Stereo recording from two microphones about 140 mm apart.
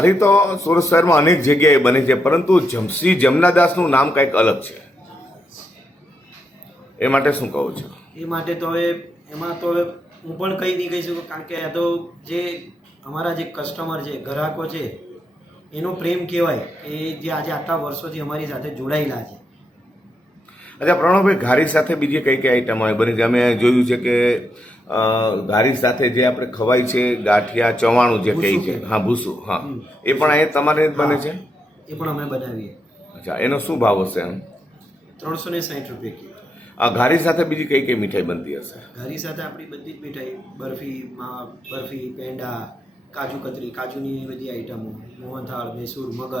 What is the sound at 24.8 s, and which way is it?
Speech, 25° left (ahead or behind).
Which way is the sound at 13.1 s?
10° left (ahead or behind).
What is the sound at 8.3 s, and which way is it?
A man's voice, centre (ahead or behind).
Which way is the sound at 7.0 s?
10° left (ahead or behind).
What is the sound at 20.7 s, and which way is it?
A man's voice, 10° left (ahead or behind).